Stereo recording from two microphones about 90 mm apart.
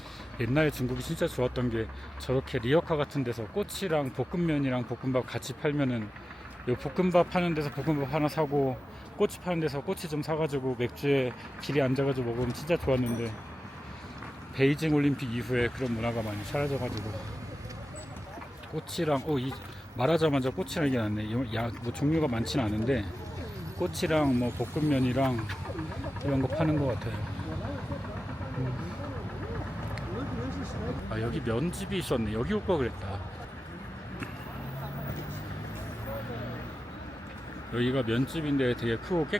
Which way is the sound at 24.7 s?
15° left (ahead or behind).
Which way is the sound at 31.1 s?
Centre (ahead or behind).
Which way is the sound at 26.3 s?
Centre (ahead or behind).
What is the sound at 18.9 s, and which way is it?
Speech, centre (ahead or behind).